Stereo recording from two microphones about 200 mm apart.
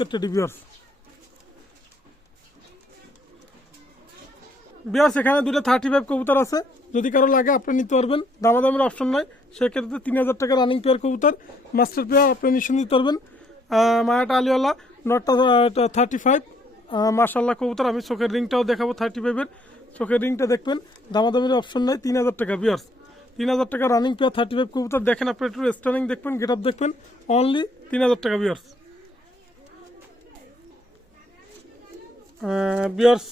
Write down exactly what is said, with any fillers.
Teddy বিয়ার্স বিয়ার্স এখানে দুটো thirty five কবুতর আছে, যদি কারো লাগে আপনি নিতে পারবেন, দামাদামের অপশন নাই। সেক্ষেত্রে তিন হাজার টাকা রানিং পেয়ার কবুতর মাস্টার পেয়ার আপনি নিশ্চয় নিতে পারবেন। মায়াটা আলিওয়ালা নটটা থার্টি ফাইভ মার্শাল্লাহ কবুতর। আমি চোখের রিংটাও দেখাবো থার্টি ফাইভের, চোখের রিংটা দেখবেন, দামাদামের অপশন নাই, তিন হাজার টাকা বিয়ার্স, তিন হাজার টাকা রানিং পেয়ার থার্টি ফাইভ কবুতর। দেখেন আপনি একটু স্টার্নিং দেখবেন, গেট আপ দেখবেন, অনলি তিন হাজার টাকা বিয়ার্স বিয়ার্স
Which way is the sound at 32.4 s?
5° right (ahead or behind).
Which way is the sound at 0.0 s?
20° left (ahead or behind).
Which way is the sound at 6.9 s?
40° left (ahead or behind).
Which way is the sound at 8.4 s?
10° left (ahead or behind).